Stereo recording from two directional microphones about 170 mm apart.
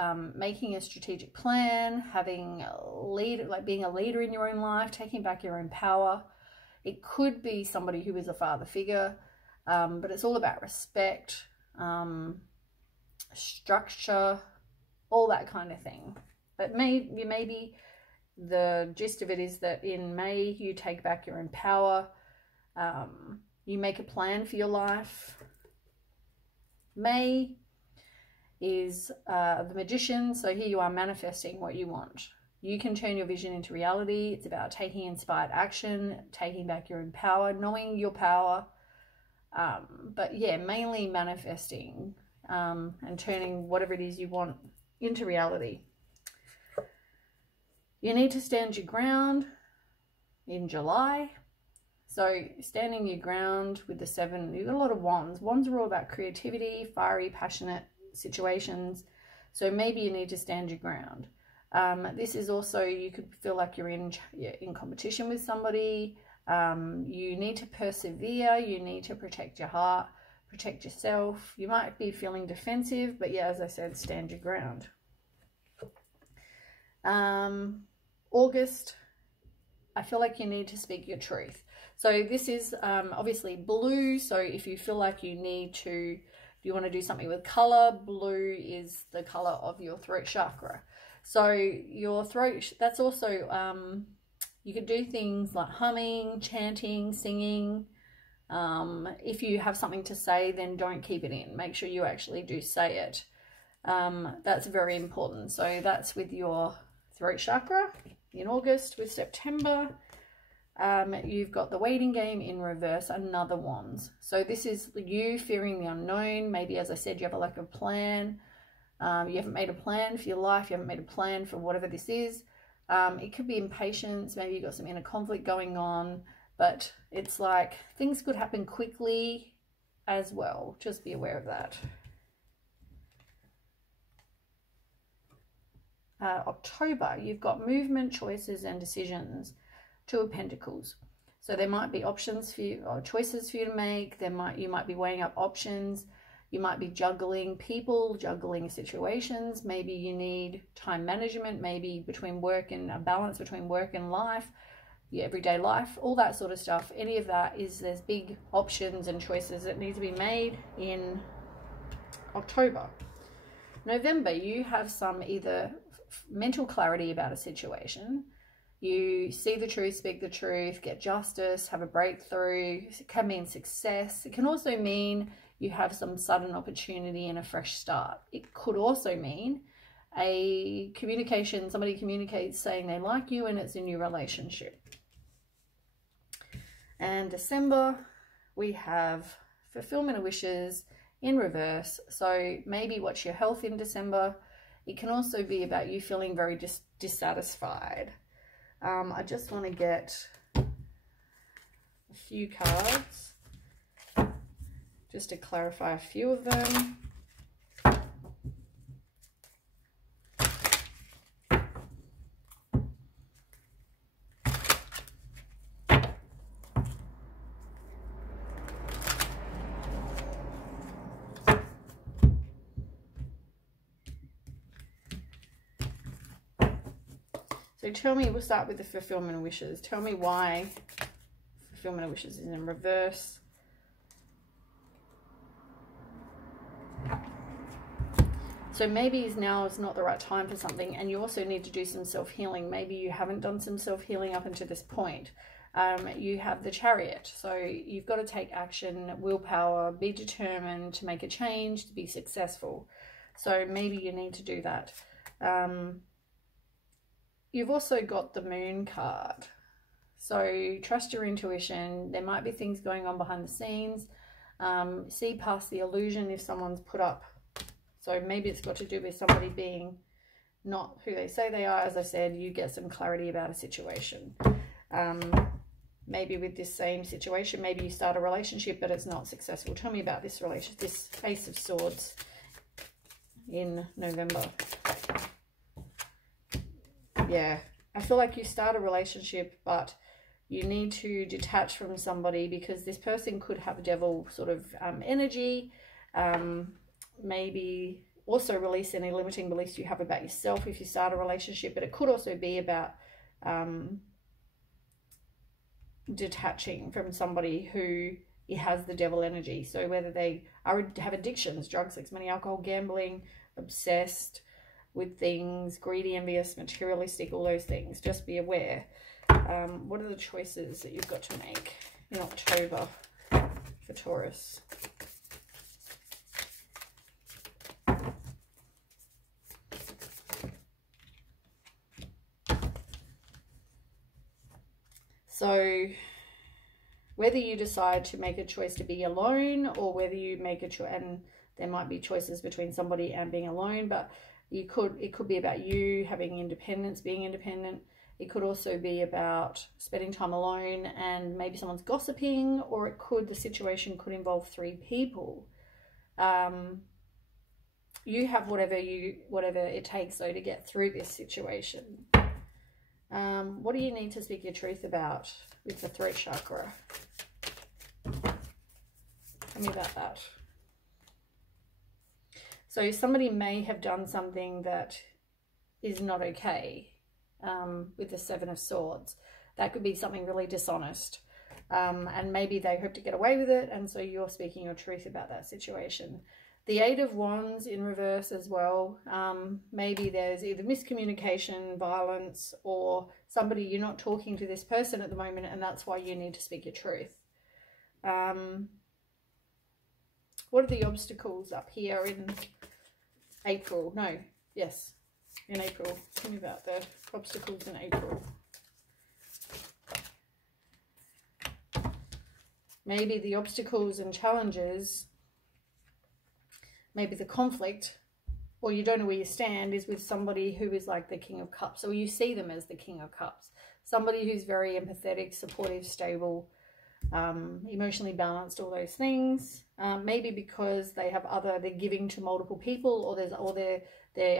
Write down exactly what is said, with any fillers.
um, making a strategic plan, having a lead, like being a leader in your own life, taking back your own power. It could be somebody who is a father figure, um, but it's all about respect, um, structure, all that kind of thing. But maybe, maybe the gist of it is that in May, you take back your own power. Um, you make a plan for your life. May is uh, the Magician. So here you are manifesting what you want. You can turn your vision into reality. It's about taking inspired action, taking back your own power, knowing your power. Um, but yeah, mainly manifesting um, and turning whatever it is you want into reality. You need to stand your ground in July. So standing your ground with the seven, you've got a lot of wands. Wands are all about creativity, fiery, passionate situations. So maybe you need to stand your ground. Um, this is also, you could feel like you're in, you're in competition with somebody. Um, you need to persevere. You need to protect your heart, protect yourself. You might be feeling defensive, but yeah, as I said, stand your ground. Um, August, I feel like you need to speak your truth. So this is um, obviously blue. So if you feel like you need to, if you want to do something with color, blue is the color of your throat chakra. So your throat, that's also, um, you could do things like humming, chanting, singing. Um, if you have something to say, then don't keep it in. Make sure you actually do say it. Um, that's very important. So that's with your throat chakra in August. With September, um, you've got the waiting game in reverse, another wands. So this is you fearing the unknown. Maybe, as I said, you have a lack of plan. Um, you haven't made a plan for your life. You haven't made a plan for whatever this is. Um, it could be impatience. Maybe you've got some inner conflict going on. But it's like things could happen quickly as well. Just be aware of that. Uh, October, you've got movement, choices, and decisions. Two of Pentacles. So there might be options for you, or choices for you to make. There might you might be weighing up options. You might be juggling people, juggling situations. Maybe you need time management, maybe between work and a balance between work and life, your everyday life, all that sort of stuff. Any of that is, there's big options and choices that need to be made in October. November, you have some either mental clarity about a situation. You see the truth, speak the truth, get justice, have a breakthrough. It can mean success. It can also mean you have some sudden opportunity and a fresh start. It could also mean a communication, somebody communicates saying they like you and it's a new relationship. And December, we have fulfillment of wishes in reverse. So maybe what's your health in December? It can also be about you feeling very dis dissatisfied. Um, I just want to get a few cards just to clarify a few of them. So tell me, we'll start with the fulfillment of wishes. Tell me why fulfillment of wishes is in reverse. So maybe now is not the right time for something, and you also need to do some self-healing. Maybe you haven't done some self-healing up until this point. Um, you have the Chariot, so you've got to take action, willpower, be determined to make a change, to be successful. So maybe you need to do that. Um, you've also got the Moon card. So trust your intuition. There might be things going on behind the scenes. Um, see past the illusion if someone's put up. So maybe it's got to do with somebody being not who they say they are. As I said, you get some clarity about a situation. Um, maybe with this same situation, maybe you start a relationship, but it's not successful. Tell me about this relationship, this Ace of Swords in November. Yeah, I feel like you start a relationship, but you need to detach from somebody because this person could have devil sort of um, energy. Um, maybe also release any limiting beliefs you have about yourself if you start a relationship, but it could also be about um, detaching from somebody who has the devil energy. So whether they are have addictions, drugs, sex, money, alcohol, gambling, obsessed with things, greedy, envious, materialistic, all those things, just be aware. Um, what are the choices that you've got to make in October for Taurus? So whether you decide to make a choice to be alone or whether you make a choice, and there might be choices between somebody and being alone, but you could, it could be about you having independence, being independent. It could also be about spending time alone and maybe someone's gossiping, or it could, the situation could involve three people. Um, you have whatever you, whatever it takes though to get through this situation. Um, what do you need to speak your truth about with the throat chakra? Tell me about that. So somebody may have done something that is not okay um, with the Seven of Swords. That could be something really dishonest. Um, and maybe they hope to get away with it, and so you're speaking your truth about that situation. The Eight of Wands in reverse as well. Um, maybe there's either miscommunication, violence, or somebody, you're not talking to this person at the moment, and that's why you need to speak your truth. Um, what are the obstacles up here in April? No, yes, in April. Tell me about the obstacles in April. Maybe the obstacles and challenges, maybe the conflict, or you don't know where you stand, is with somebody who is like the King of Cups, or you see them as the King of Cups. Somebody who's very empathetic, supportive, stable, um, emotionally balanced, all those things. Um, maybe because they have other, they're giving to multiple people, or there's, or they're, they're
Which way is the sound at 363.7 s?
30° left (ahead or behind).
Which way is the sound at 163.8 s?
25° left (ahead or behind).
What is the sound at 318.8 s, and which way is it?
Speech, 30° left (ahead or behind).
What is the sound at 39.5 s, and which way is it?
Speech, 25° left (ahead or behind).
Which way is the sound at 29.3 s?
25° left (ahead or behind).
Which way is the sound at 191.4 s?
25° left (ahead or behind).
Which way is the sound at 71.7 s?
20° left (ahead or behind).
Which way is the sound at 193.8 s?
25° left (ahead or behind).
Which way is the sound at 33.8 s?
25° left (ahead or behind).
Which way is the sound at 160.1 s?
25° left (ahead or behind).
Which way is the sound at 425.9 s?
25° left (ahead or behind).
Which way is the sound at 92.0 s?
30° left (ahead or behind).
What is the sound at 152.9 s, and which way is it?
Speech, 25° left (ahead or behind).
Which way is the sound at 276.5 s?
25° left (ahead or behind).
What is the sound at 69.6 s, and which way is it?
Speech, 20° left (ahead or behind).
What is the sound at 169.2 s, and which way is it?
Speech, 25° left (ahead or behind).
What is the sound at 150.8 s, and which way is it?
Speech, 25° left (ahead or behind).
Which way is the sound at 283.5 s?
20° left (ahead or behind).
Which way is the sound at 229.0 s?
25° left (ahead or behind).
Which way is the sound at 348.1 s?
30° left (ahead or behind).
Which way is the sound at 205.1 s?
25° left (ahead or behind).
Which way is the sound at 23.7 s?
20° left (ahead or behind).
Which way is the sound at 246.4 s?
30° left (ahead or behind).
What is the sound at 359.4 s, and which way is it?
Speech, 30° left (ahead or behind).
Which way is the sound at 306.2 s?
30° left (ahead or behind).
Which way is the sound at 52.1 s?
20° left (ahead or behind).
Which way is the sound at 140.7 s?
15° left (ahead or behind).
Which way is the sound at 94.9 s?
30° left (ahead or behind).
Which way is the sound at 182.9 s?
20° left (ahead or behind).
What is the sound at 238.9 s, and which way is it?
A woman's voice, 25° left (ahead or behind).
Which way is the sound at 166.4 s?
25° left (ahead or behind).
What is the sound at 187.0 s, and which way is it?
A woman's voice, 25° left (ahead or behind).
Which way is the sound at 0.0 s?
25° left (ahead or behind).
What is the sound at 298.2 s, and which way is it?
Speech, 30° left (ahead or behind).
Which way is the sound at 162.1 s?
30° left (ahead or behind).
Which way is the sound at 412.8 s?
30° left (ahead or behind).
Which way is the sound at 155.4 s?
25° left (ahead or behind).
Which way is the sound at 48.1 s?
20° left (ahead or behind).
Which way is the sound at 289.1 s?
25° left (ahead or behind).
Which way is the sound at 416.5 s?
30° left (ahead or behind).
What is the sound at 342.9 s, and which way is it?
Speech, 25° left (ahead or behind).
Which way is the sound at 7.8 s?
20° left (ahead or behind).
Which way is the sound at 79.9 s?
20° left (ahead or behind).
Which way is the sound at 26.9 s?
20° left (ahead or behind).